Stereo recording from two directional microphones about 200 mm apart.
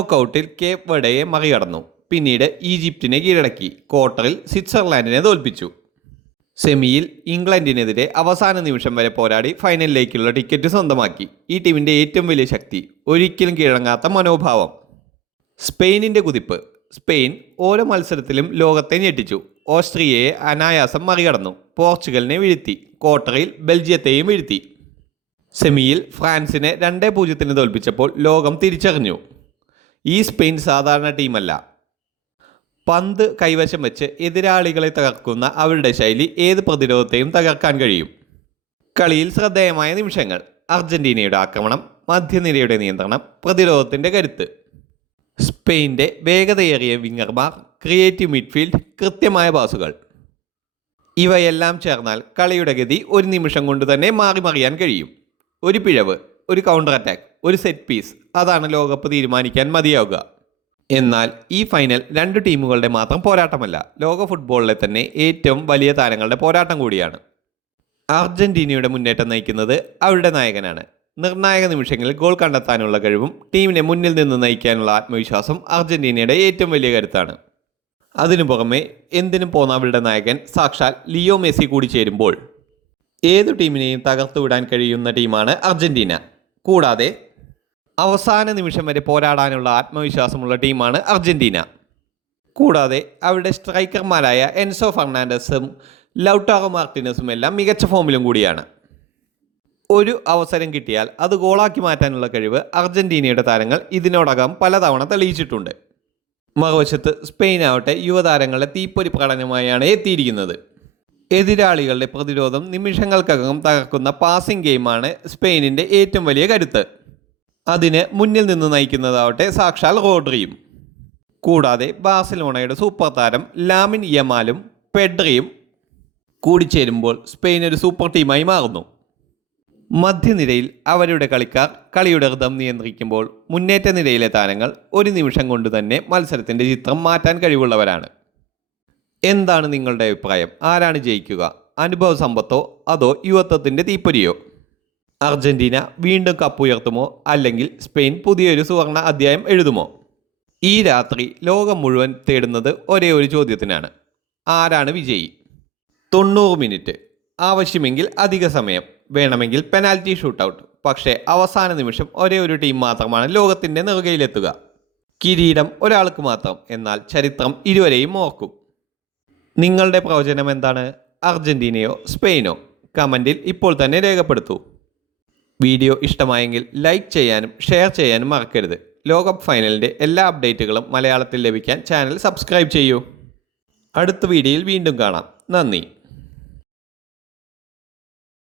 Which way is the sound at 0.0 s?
35° right (ahead or behind).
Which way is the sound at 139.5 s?
35° right (ahead or behind).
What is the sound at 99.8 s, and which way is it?
Speech, 35° right (ahead or behind).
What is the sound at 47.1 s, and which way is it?
A man's voice, 35° right (ahead or behind).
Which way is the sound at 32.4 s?
35° right (ahead or behind).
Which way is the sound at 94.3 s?
35° right (ahead or behind).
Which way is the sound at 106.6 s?
30° right (ahead or behind).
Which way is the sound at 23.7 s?
35° right (ahead or behind).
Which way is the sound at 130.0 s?
35° right (ahead or behind).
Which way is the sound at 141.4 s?
35° right (ahead or behind).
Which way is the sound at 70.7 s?
35° right (ahead or behind).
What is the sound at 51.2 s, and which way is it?
A man's voice, 35° right (ahead or behind).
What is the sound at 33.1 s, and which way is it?
Speech, 35° right (ahead or behind).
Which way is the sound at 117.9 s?
30° right (ahead or behind).